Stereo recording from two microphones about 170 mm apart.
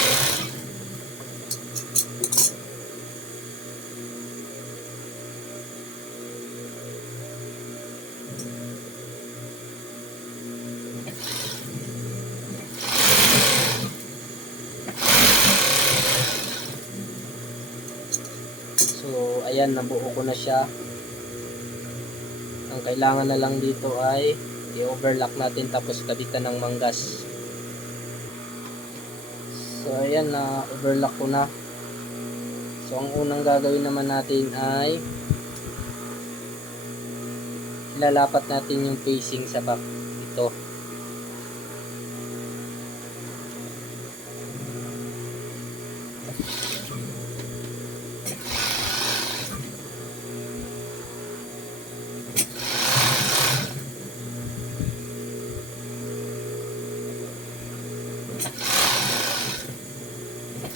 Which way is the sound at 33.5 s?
30° left (ahead or behind).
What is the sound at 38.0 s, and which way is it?
Speech, 25° left (ahead or behind).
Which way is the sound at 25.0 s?
30° left (ahead or behind).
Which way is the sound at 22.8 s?
30° left (ahead or behind).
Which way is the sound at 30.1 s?
25° left (ahead or behind).